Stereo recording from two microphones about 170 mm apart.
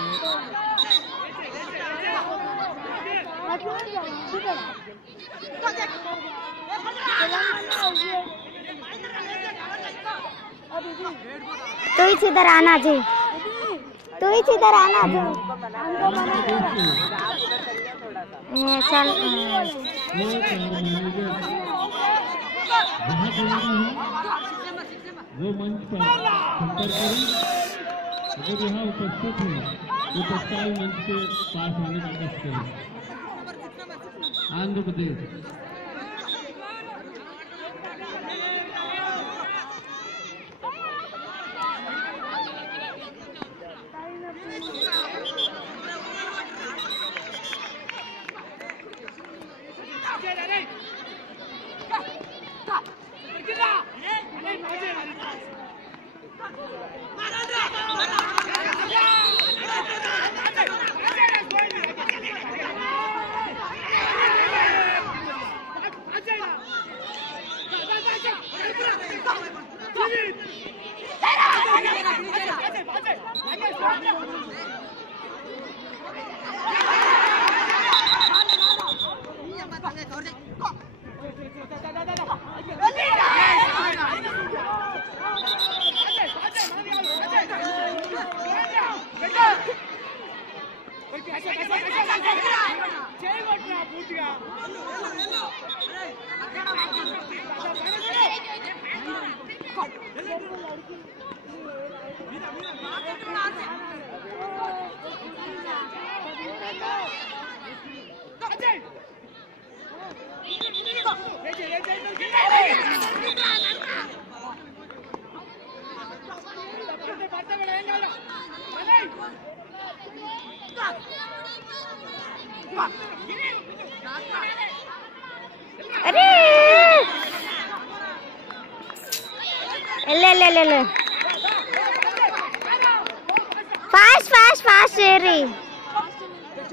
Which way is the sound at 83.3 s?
45° right (ahead or behind).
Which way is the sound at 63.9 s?
60° right (ahead or behind).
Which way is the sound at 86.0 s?
50° right (ahead or behind).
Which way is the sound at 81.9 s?
40° right (ahead or behind).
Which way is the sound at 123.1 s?
55° right (ahead or behind).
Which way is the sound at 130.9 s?
65° right (ahead or behind).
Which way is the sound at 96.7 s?
60° right (ahead or behind).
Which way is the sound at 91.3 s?
50° right (ahead or behind).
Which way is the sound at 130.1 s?
15° left (ahead or behind).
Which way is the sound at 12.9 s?
40° left (ahead or behind).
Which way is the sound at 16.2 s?
40° left (ahead or behind).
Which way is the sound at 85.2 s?
35° left (ahead or behind).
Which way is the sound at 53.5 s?
40° right (ahead or behind).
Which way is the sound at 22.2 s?
40° left (ahead or behind).